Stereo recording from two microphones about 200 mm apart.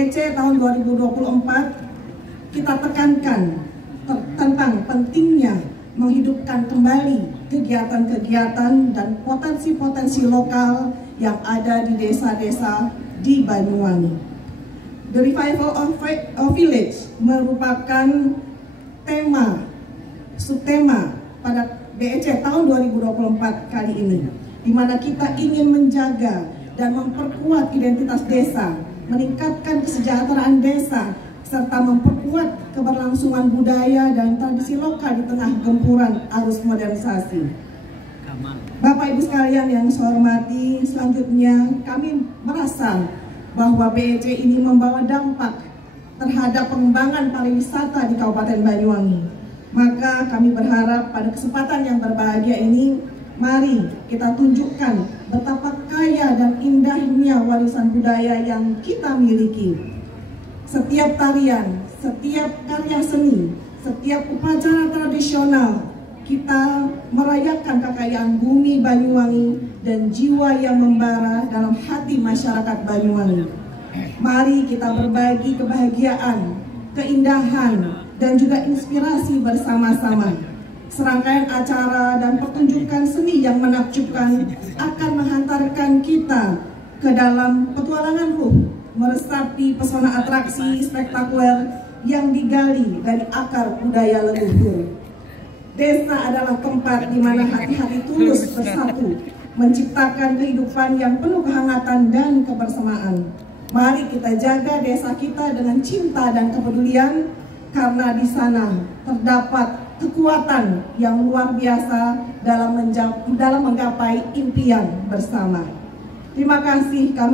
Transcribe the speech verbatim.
P C tahun dua ribu dua puluh empat kita tekankan tentang pentingnya menghidupkan kembali kegiatan-kegiatan dan potensi-potensi lokal yang ada di desa-desa di Banyuwangi. The Revival of, of Village merupakan tema, subtema pada B E C tahun dua ribu dua puluh empat kali ini, di mana kita ingin menjaga dan memperkuat identitas desa, meningkatkan kesejahteraan desa, serta memperkuat keberlangsungan budaya dan tradisi lokal di tengah gempuran arus modernisasi. Bapak Ibu sekalian yang saya hormati, selanjutnya kami merasa bahwa B E C ini membawa dampak terhadap pengembangan pariwisata di Kabupaten Banyuwangi. Maka kami berharap pada kesempatan yang berbahagia ini, mari kita tunjukkan betapa kaya dan indahnya warisan budaya yang kita miliki. Setiap tarian, setiap karya seni, setiap upacara tradisional, kita merayakan kekayaan bumi Banyuwangi dan jiwa yang membara dalam hati masyarakat Banyuwangi. Mari kita berbagi kebahagiaan, keindahan, dan juga inspirasi bersama-sama. Serangkaian acara dan pertunjukan seni yang menakjubkan akan menghantarkan kita ke dalam petualangan ruh, meresapi pesona atraksi spektakuler yang digali dari akar budaya leluhur. Desa adalah tempat di mana hati-hati tulus bersatu, menciptakan kehidupan yang penuh kehangatan dan kebersamaan. Mari kita jaga desa kita dengan cinta dan kepedulian, karena di sana terdapat kekuatan yang luar biasa dalam, dalam menggapai impian bersama. Terima kasih. Kami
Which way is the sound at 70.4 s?
55° left (ahead or behind).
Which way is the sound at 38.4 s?
55° left (ahead or behind).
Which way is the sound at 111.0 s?
55° left (ahead or behind).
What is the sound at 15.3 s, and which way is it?
A woman's voice, 55° left (ahead or behind).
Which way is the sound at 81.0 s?
55° left (ahead or behind).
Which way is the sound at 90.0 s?
55° left (ahead or behind).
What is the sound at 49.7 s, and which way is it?
A woman's voice, 55° left (ahead or behind).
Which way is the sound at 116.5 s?
55° left (ahead or behind).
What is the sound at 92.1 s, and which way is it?
Speech, 55° left (ahead or behind).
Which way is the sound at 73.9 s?
55° left (ahead or behind).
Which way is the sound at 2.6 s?
55° left (ahead or behind).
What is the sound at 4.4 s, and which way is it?
A woman's voice, 55° left (ahead or behind).